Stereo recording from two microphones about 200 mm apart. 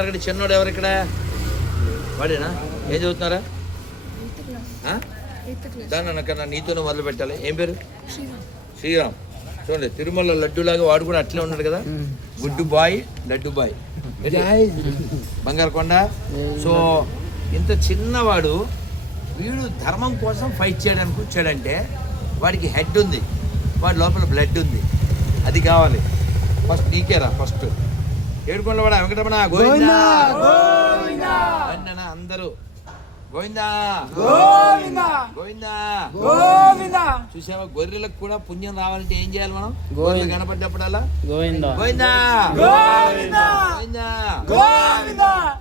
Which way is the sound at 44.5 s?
20° right (ahead or behind).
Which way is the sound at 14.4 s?
55° left (ahead or behind).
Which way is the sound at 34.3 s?
20° right (ahead or behind).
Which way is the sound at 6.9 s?
5° left (ahead or behind).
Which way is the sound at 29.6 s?
45° left (ahead or behind).